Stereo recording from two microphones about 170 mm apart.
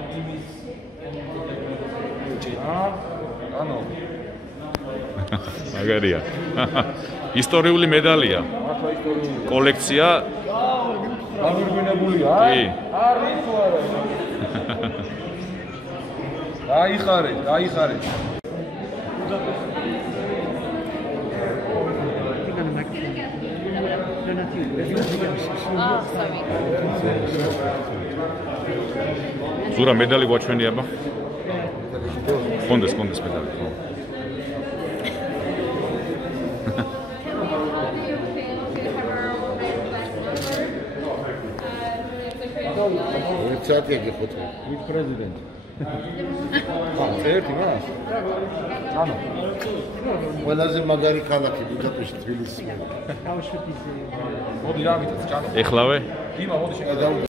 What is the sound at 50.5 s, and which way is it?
A man's voice, 30° right (ahead or behind).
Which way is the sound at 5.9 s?
Centre (ahead or behind).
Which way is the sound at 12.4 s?
Centre (ahead or behind).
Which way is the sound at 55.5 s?
5° right (ahead or behind).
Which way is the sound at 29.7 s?
5° right (ahead or behind).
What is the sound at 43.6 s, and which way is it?
A man's voice, 70° right (ahead or behind).